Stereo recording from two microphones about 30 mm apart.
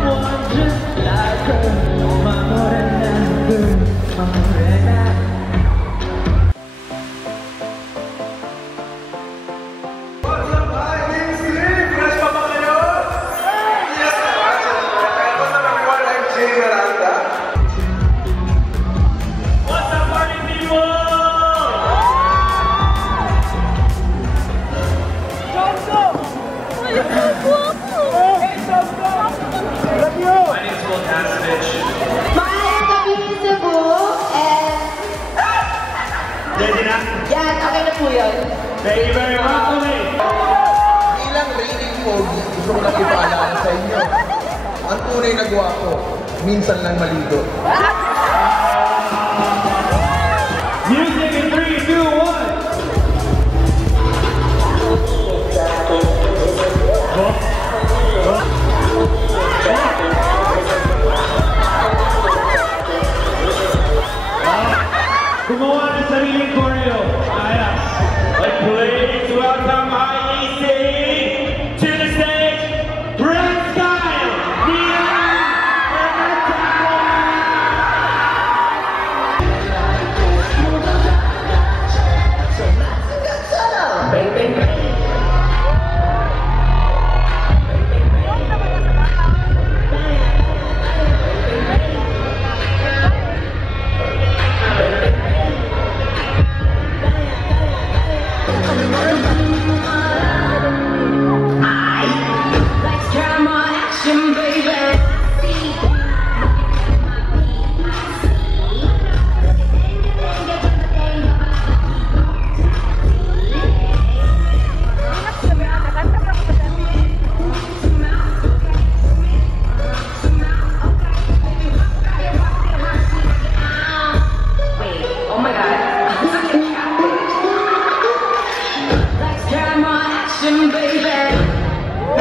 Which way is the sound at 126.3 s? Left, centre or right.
Centre.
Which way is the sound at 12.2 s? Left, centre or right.
Centre.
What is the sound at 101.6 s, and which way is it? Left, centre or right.
Music, left.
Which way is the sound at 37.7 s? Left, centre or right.
Left.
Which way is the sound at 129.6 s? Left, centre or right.
Centre.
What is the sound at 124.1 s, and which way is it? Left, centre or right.
Music, left.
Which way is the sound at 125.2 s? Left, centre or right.
Centre.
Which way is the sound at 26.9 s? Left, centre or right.
Left.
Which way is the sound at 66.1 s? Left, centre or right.
Centre.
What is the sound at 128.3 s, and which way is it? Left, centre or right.
Music, left.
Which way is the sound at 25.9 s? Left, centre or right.
Centre.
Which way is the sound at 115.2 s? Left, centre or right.
Centre.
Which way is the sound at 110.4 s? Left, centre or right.
Centre.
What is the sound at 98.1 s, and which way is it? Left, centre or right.
Music, centre.